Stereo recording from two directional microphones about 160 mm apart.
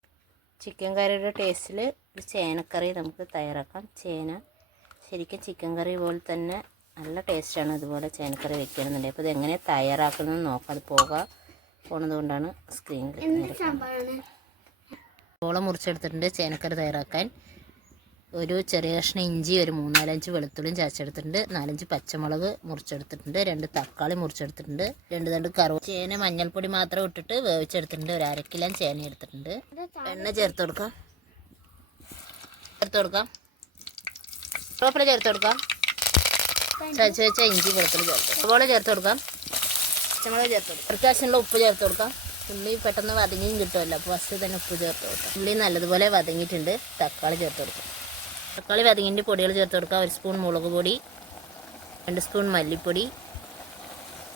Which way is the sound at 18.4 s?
20° right (ahead or behind).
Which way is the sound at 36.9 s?
25° right (ahead or behind).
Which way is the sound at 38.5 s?
25° right (ahead or behind).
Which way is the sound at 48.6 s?
20° right (ahead or behind).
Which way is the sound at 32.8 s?
30° right (ahead or behind).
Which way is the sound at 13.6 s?
55° right (ahead or behind).